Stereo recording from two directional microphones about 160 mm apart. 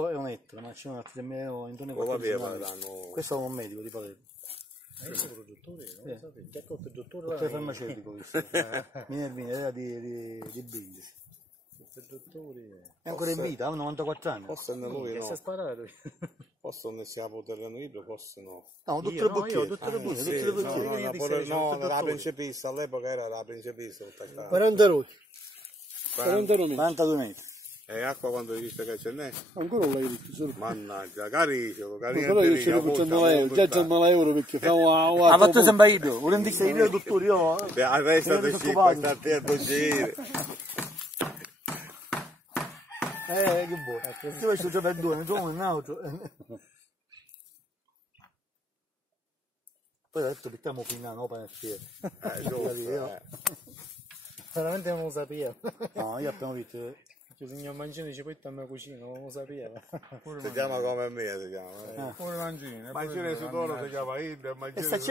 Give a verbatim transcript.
È un ettaro, ma ci sono altri intorno ai quattro. Questo è un medico di Palermo. È il dottore, non sapete? Che ha colto il dottore? Dottore farmaceutico, questo. Minervini, era di, di, di Brindisi. Il dottore è ancora in vita, ha novantaquattro anni. Forse lui no. Si è sparato. Forse non si apre terreno libero, forse no. No, un dottore Bocchieri. Dottore Bocchieri. No, no, la principessa, all'epoca era la principessa. quaranta rocchi. quarantadue metri. E acqua quando hai visto che ce n'è? Ancora non l'hai detto. Mannaggia, caricelo, caricelo. Però io ce l'ho facendo euro, già c'è un euro perché fa un... Ha fatto sempre io, volevo dire io dottore, io... Adesso ti si fa a te a docere. Eh, che buono. Io faccio già per due, ne trovo un altro. Poi ho detto mettiamo fino a no panettiere. Eh, giusto. Veramente non lo sapevo. No, io appena visto... Il signor Mangino dice poi a mia cucina, non lo sapeva. Si chiama come me, si chiama. Pure Mangino. Mangino su d'oro si chiama Indra,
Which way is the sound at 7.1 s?
20° right (ahead or behind).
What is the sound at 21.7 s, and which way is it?
Speech, 20° right (ahead or behind).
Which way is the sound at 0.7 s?
15° right (ahead or behind).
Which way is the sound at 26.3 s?
40° right (ahead or behind).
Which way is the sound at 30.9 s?
15° right (ahead or behind).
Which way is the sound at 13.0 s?
20° right (ahead or behind).